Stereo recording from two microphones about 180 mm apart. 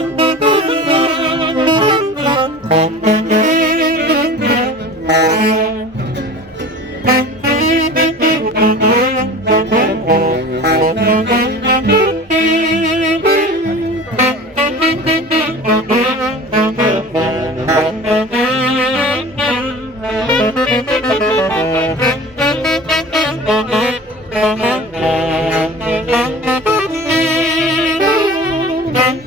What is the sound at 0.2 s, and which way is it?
Saxophone, 30° right (ahead or behind).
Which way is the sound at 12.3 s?
45° right (ahead or behind).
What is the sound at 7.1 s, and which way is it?
Saxophone, 55° right (ahead or behind).